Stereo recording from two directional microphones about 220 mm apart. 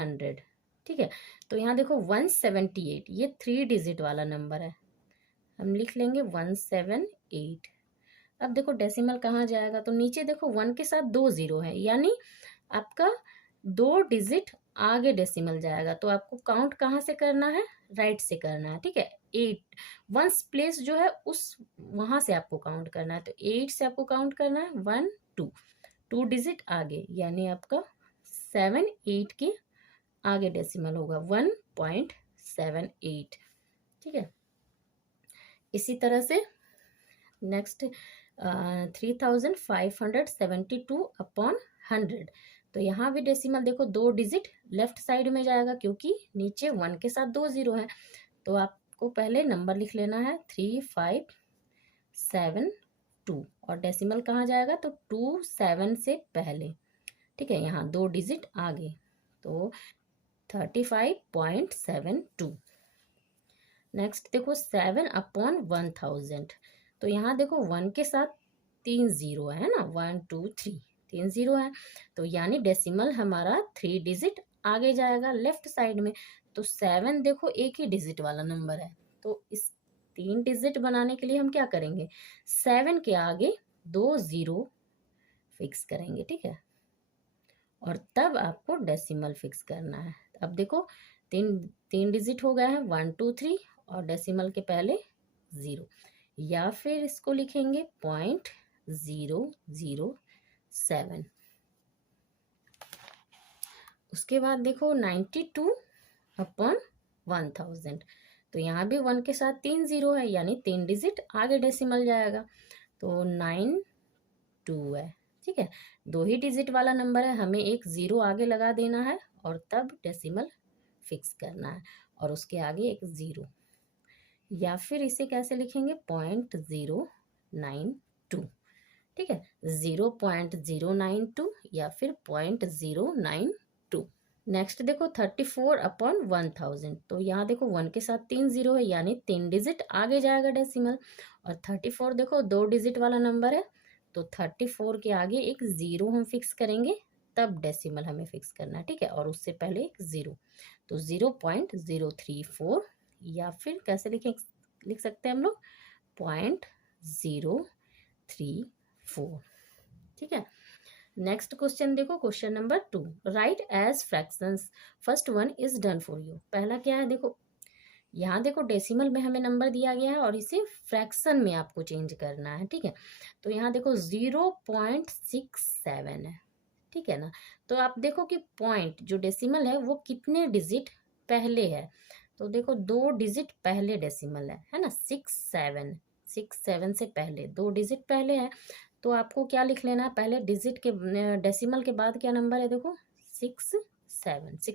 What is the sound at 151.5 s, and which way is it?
Speech, 50° right (ahead or behind).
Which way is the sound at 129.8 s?
50° right (ahead or behind).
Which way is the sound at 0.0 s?
50° right (ahead or behind).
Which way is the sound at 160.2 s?
50° right (ahead or behind).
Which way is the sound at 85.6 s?
45° right (ahead or behind).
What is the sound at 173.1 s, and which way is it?
A woman's voice, 50° right (ahead or behind).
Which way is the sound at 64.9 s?
50° right (ahead or behind).